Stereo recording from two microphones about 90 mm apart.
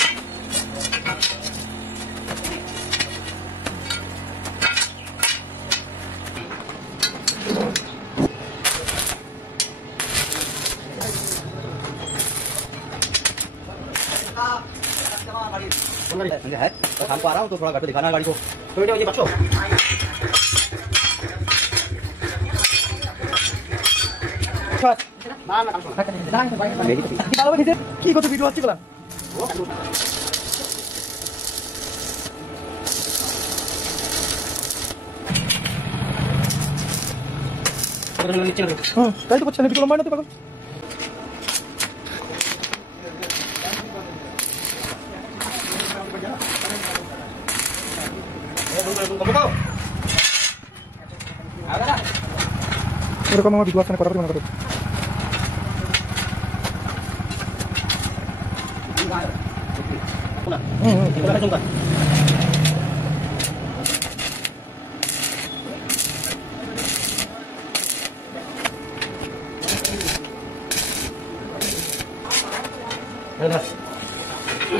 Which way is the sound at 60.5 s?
15° left (ahead or behind).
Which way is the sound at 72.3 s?
25° left (ahead or behind).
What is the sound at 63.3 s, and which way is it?
Vehicle, 25° left (ahead or behind).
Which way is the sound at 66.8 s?
25° left (ahead or behind).